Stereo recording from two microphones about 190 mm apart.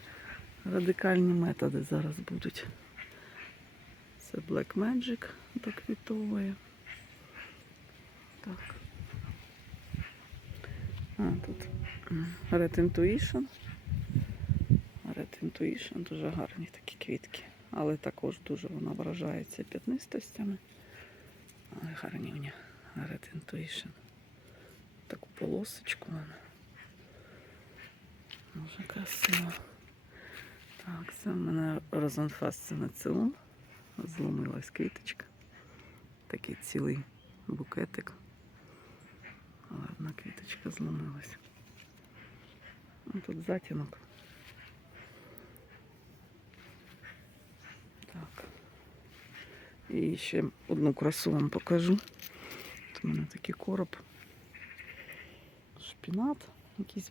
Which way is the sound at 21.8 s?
Centre (ahead or behind).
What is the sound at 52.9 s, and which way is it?
Speech, centre (ahead or behind).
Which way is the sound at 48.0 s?
10° right (ahead or behind).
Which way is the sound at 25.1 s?
Centre (ahead or behind).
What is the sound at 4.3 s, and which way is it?
Speech, centre (ahead or behind).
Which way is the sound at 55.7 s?
5° right (ahead or behind).